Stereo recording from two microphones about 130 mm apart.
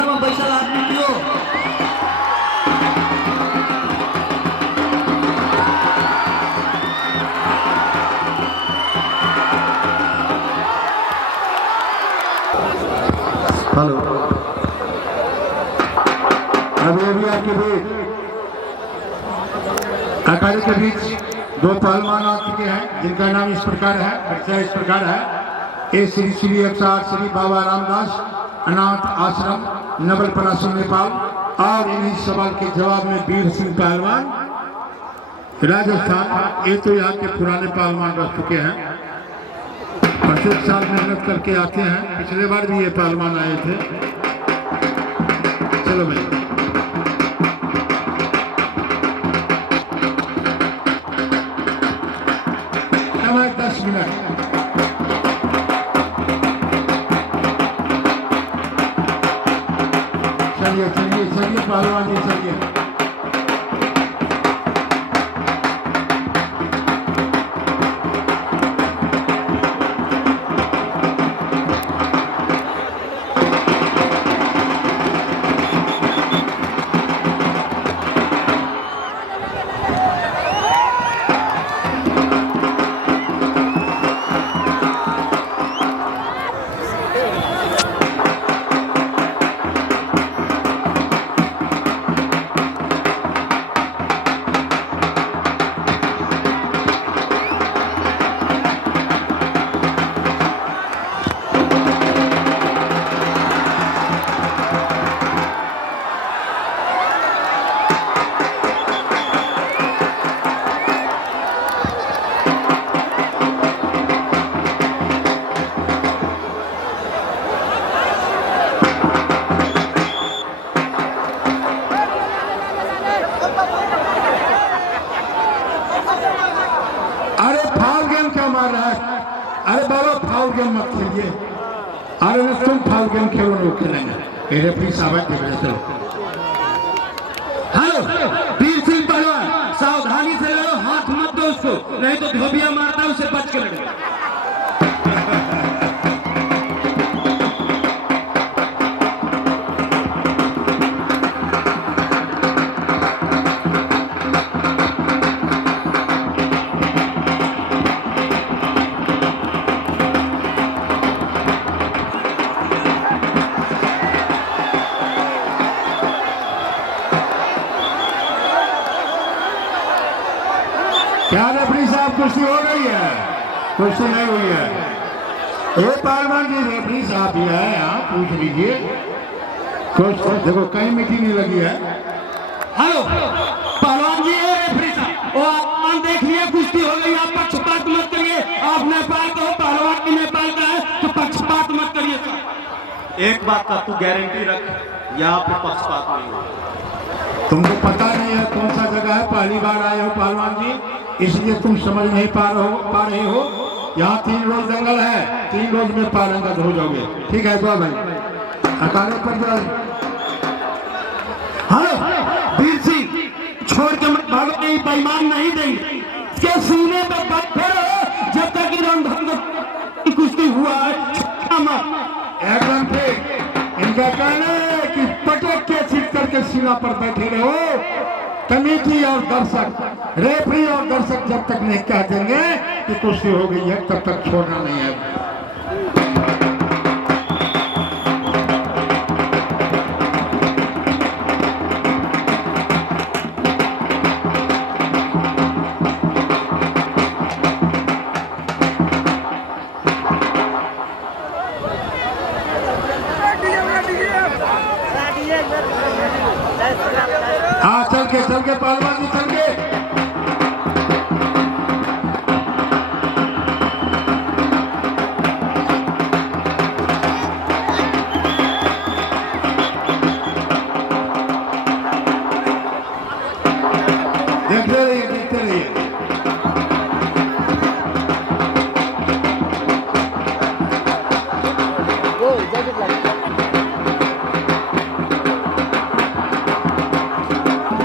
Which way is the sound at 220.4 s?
30° right (ahead or behind).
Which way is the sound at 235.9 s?
10° left (ahead or behind).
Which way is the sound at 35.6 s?
35° right (ahead or behind).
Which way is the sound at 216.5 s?
15° left (ahead or behind).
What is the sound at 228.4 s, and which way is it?
A man's voice, 30° right (ahead or behind).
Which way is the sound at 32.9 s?
50° left (ahead or behind).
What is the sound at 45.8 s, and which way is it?
Music, 30° right (ahead or behind).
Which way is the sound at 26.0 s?
10° left (ahead or behind).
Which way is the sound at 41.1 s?
30° right (ahead or behind).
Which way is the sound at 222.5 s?
10° left (ahead or behind).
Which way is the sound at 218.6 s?
15° left (ahead or behind).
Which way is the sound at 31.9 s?
10° left (ahead or behind).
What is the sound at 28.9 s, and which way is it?
Speech, 10° left (ahead or behind).